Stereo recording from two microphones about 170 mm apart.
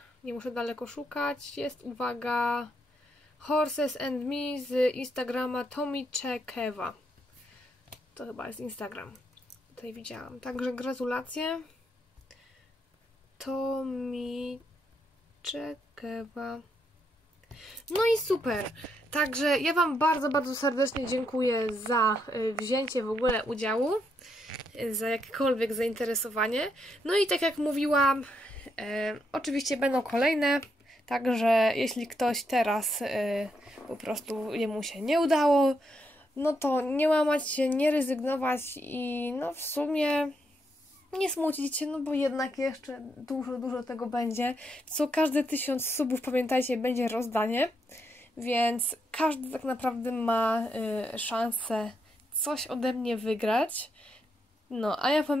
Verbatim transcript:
Nie muszę daleko szukać. Jest, uwaga, Horses and Me z Instagrama Tomicekewa. To chyba jest Instagram. Tutaj widziałam. Także gratulacje. Tomicekewa. No i super. Także ja Wam bardzo, bardzo serdecznie dziękuję za wzięcie w ogóle udziału, za jakiekolwiek zainteresowanie. No i tak jak mówiłam, e, oczywiście będą kolejne, także jeśli ktoś teraz e, po prostu jemu się nie udało, no to nie łamać się, nie rezygnować i no w sumie nie smucić się, no bo jednak jeszcze dużo, dużo tego będzie. Co każdy tysiąc subów, pamiętajcie, będzie rozdanie. Więc każdy tak naprawdę ma y, szansę coś ode mnie wygrać. No, a ja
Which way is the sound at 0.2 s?
5° left (ahead or behind).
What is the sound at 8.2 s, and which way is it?
Speech, 10° left (ahead or behind).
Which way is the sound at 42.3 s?
20° left (ahead or behind).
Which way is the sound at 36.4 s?
15° left (ahead or behind).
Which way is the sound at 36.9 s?
5° left (ahead or behind).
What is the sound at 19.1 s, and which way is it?
A woman's voice, 5° left (ahead or behind).